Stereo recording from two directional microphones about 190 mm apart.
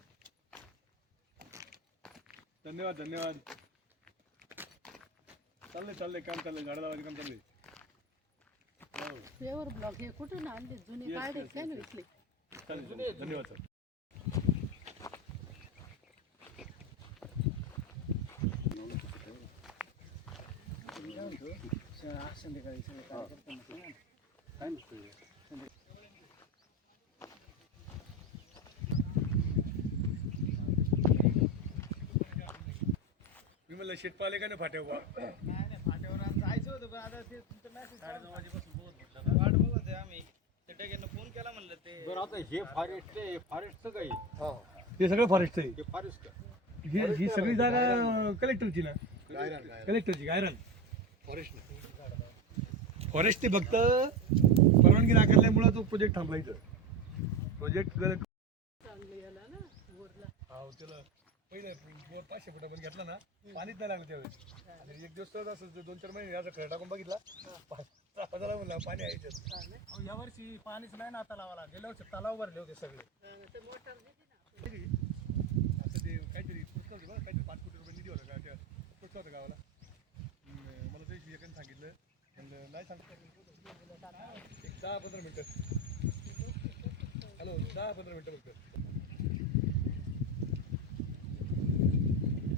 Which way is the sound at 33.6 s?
65° right (ahead or behind).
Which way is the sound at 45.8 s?
5° right (ahead or behind).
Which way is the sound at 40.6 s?
45° right (ahead or behind).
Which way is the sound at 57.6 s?
15° right (ahead or behind).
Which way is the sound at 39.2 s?
25° right (ahead or behind).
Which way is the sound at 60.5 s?
15° right (ahead or behind).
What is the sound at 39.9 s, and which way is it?
Speech, 40° right (ahead or behind).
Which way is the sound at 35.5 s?
30° left (ahead or behind).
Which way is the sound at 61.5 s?
50° right (ahead or behind).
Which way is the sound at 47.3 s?
65° right (ahead or behind).